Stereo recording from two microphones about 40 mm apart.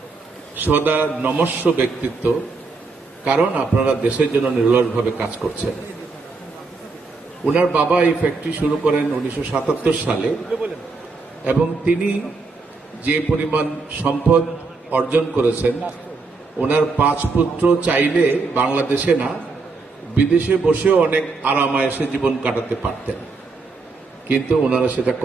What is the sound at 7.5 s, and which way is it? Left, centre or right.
A man's voice, right.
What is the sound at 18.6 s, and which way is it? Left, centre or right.
A man's voice, right.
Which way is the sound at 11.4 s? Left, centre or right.
Right.